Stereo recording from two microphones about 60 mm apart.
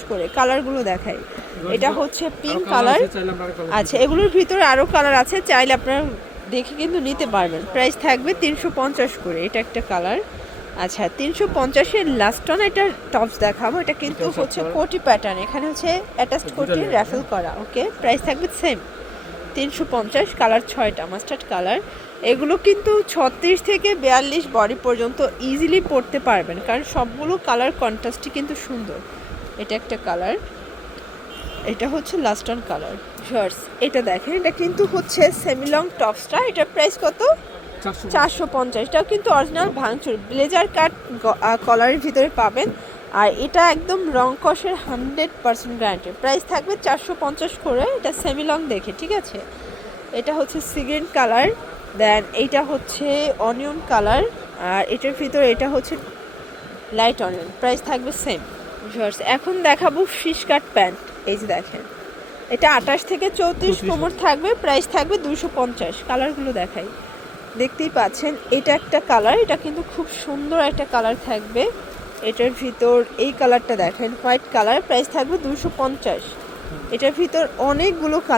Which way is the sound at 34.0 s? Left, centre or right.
Left.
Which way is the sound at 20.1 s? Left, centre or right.
Left.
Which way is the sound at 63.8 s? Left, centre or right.
Left.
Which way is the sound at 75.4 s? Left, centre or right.
Left.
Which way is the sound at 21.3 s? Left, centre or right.
Centre.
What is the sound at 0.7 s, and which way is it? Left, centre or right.
Speech, left.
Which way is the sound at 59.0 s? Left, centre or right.
Left.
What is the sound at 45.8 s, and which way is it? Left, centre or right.
Speech, left.